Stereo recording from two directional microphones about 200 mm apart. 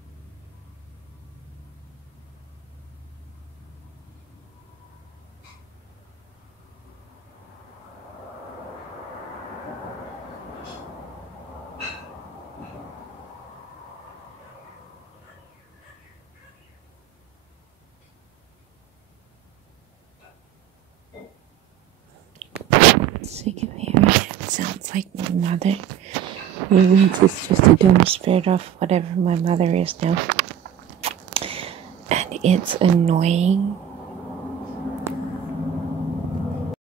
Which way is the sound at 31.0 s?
30° right (ahead or behind).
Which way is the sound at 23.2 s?
35° right (ahead or behind).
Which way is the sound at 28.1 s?
30° right (ahead or behind).